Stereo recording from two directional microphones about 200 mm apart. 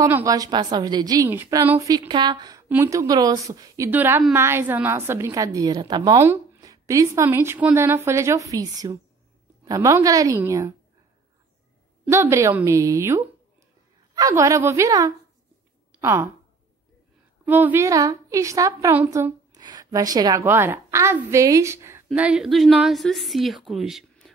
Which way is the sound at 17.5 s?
10° right (ahead or behind).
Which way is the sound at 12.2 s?
15° right (ahead or behind).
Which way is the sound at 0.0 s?
15° right (ahead or behind).